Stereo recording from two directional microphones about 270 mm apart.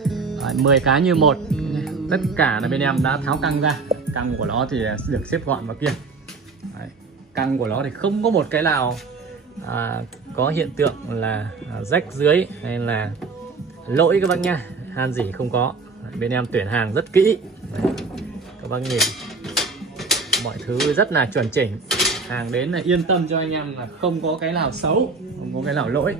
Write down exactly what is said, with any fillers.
Đấy, mười cái như một. Tất cả là bên em đã tháo căng ra. Căng của nó thì được xếp gọn vào kia. Đấy, căng của nó thì không có một cái nào à, có hiện tượng là à, rách dưới hay là lỗi các bác nha. Han rỉ không có. Đấy, bên em tuyển hàng rất kỹ. Đấy, các bác nhìn mọi thứ rất là chuẩn chỉnh. Hàng đến là yên tâm cho anh em là không có cái nào xấu, không có cái nào lỗi.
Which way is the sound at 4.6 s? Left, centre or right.
Centre.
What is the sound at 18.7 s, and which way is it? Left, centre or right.
Typewriter, centre.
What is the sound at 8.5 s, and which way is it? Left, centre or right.
Speech, centre.